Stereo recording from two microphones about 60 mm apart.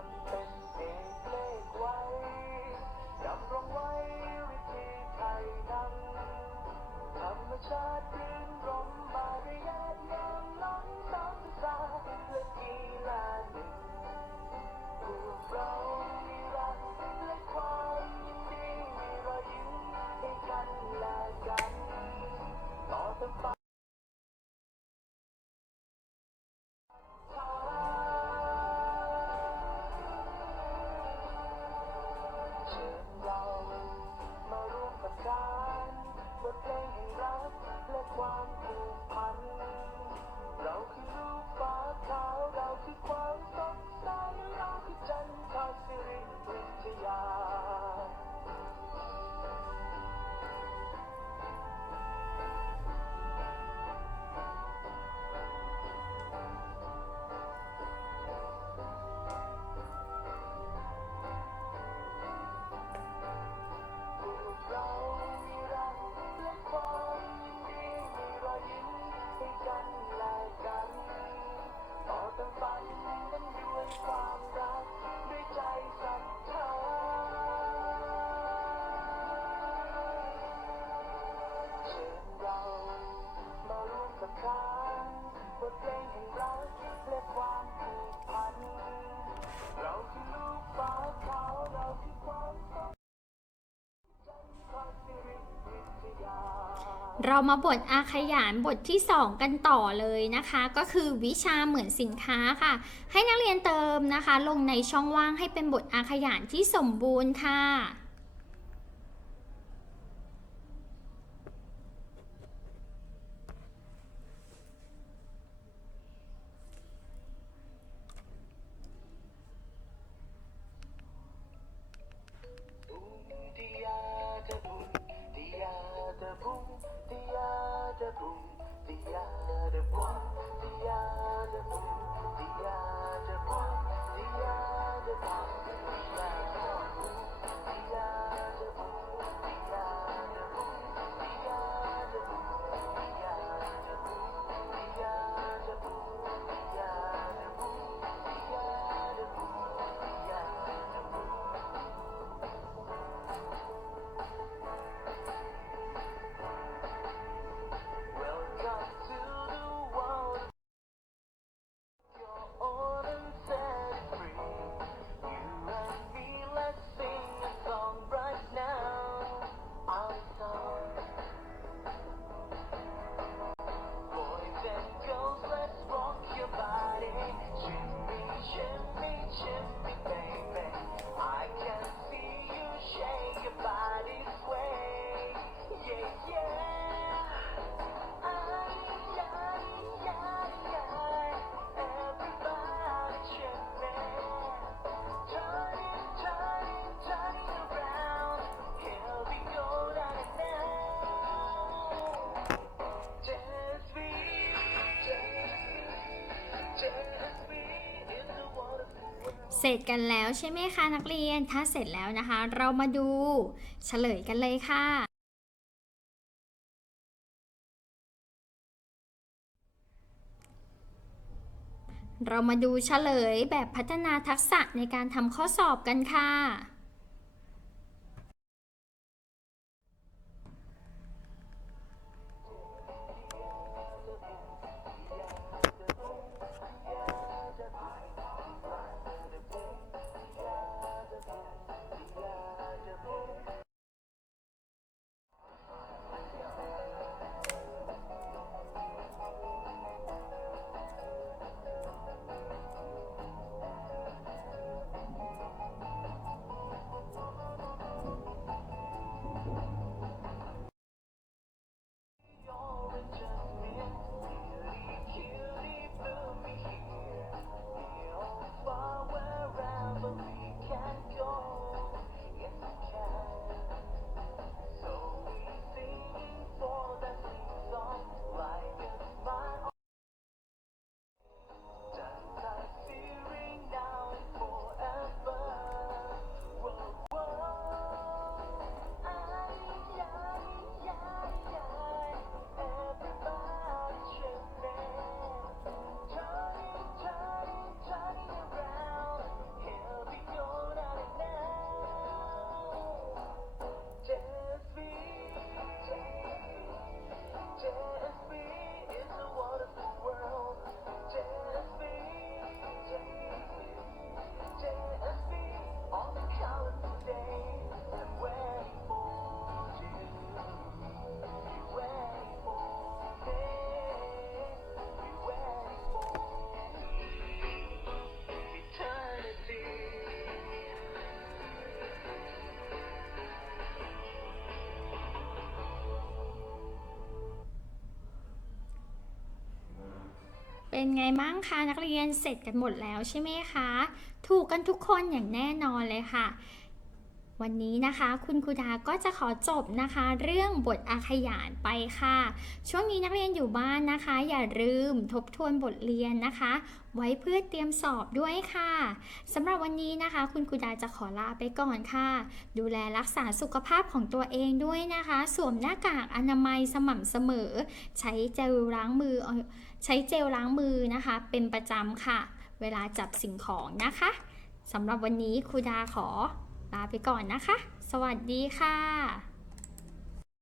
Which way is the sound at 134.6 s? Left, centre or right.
Right.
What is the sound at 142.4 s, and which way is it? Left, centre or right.
Music, right.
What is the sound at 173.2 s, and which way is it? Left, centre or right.
Music, right.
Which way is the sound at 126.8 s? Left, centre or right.
Right.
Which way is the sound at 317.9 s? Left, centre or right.
Right.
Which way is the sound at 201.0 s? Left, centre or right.
Right.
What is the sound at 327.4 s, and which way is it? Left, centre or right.
Music, centre.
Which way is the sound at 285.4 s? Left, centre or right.
Right.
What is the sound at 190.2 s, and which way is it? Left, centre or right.
Music, right.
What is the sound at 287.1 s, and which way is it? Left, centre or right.
Music, right.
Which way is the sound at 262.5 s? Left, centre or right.
Right.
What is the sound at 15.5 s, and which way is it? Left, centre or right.
Music, right.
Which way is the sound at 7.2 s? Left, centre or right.
Right.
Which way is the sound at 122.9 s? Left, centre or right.
Right.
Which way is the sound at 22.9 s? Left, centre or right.
Right.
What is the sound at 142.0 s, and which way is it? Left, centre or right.
Music, right.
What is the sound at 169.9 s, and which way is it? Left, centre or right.
Music, right.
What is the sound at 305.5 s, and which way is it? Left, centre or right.
Music, right.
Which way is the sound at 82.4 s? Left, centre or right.
Right.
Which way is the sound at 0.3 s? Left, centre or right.
Right.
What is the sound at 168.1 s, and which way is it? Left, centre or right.
Music, right.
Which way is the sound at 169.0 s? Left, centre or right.
Right.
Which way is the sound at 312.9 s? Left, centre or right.
Right.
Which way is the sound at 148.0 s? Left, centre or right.
Right.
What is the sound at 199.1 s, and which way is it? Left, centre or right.
Music, right.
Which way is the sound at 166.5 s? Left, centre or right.
Right.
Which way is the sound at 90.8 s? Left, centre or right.
Right.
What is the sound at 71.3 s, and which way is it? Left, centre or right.
Music, right.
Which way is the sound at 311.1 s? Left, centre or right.
Right.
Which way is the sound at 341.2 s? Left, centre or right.
Centre.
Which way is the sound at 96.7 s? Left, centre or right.
Centre.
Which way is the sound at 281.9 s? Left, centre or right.
Right.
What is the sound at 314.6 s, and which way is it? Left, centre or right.
Music, right.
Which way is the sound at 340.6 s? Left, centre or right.
Centre.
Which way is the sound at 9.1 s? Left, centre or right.
Right.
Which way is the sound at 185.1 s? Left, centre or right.
Right.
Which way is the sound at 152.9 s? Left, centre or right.
Right.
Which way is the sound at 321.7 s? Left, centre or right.
Right.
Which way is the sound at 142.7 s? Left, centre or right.
Right.